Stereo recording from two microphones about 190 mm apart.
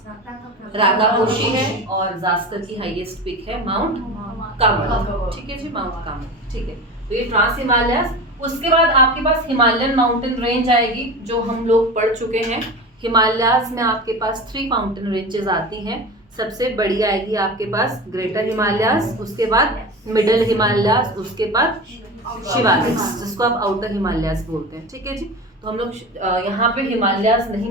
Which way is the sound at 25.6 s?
35° right (ahead or behind).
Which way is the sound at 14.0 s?
20° right (ahead or behind).